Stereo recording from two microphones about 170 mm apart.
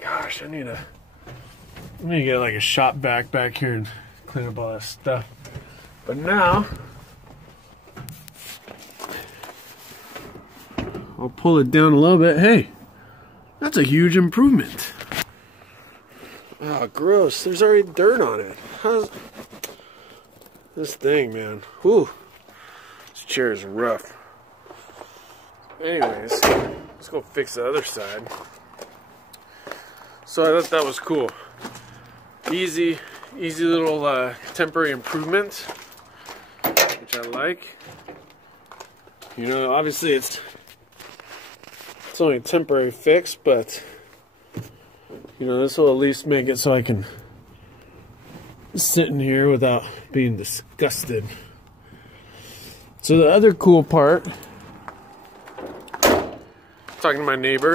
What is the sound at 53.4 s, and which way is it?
Speech, 30° left (ahead or behind).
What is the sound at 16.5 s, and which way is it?
Speech, 70° right (ahead or behind).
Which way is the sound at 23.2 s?
10° right (ahead or behind).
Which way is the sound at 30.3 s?
15° right (ahead or behind).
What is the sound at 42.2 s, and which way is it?
Speech, 40° left (ahead or behind).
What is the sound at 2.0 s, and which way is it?
Speech, 40° left (ahead or behind).